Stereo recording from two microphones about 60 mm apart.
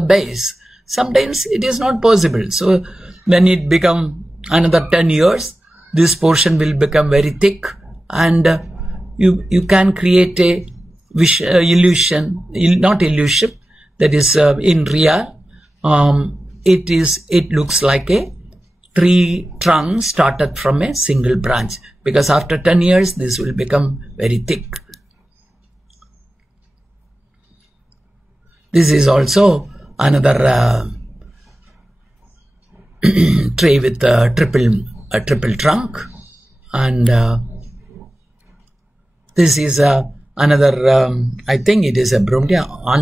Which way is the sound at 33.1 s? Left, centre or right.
Centre.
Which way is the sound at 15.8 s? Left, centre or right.
Centre.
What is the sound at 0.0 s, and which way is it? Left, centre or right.
A woman's voice, centre.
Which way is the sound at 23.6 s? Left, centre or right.
Centre.